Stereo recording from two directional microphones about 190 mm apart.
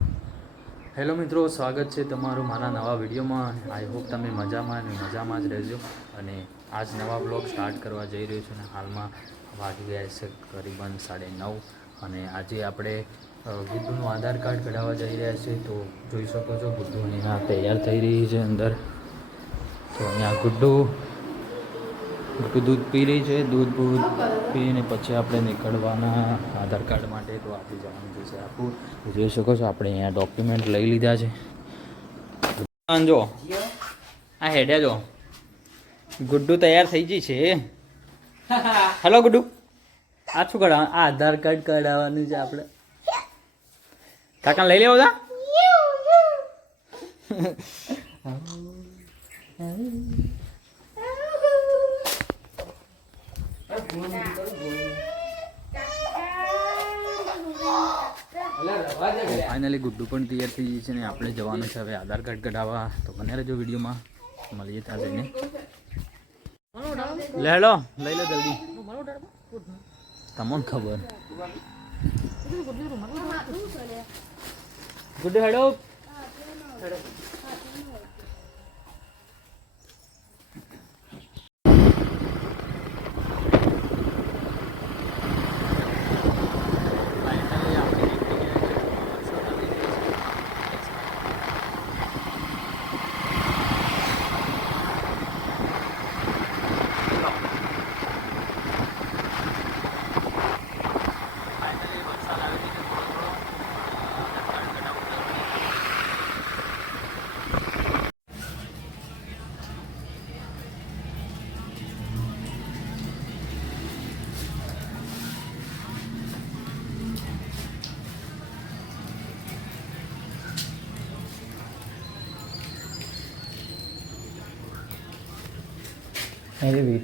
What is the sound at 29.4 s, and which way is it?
Speech, 25° left (ahead or behind).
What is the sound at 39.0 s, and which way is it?
A man's voice, 5° right (ahead or behind).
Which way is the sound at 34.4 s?
Centre (ahead or behind).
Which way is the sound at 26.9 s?
60° right (ahead or behind).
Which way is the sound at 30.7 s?
5° left (ahead or behind).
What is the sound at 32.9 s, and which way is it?
A man's voice, centre (ahead or behind).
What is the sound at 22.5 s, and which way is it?
A man's voice, centre (ahead or behind).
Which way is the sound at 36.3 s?
5° right (ahead or behind).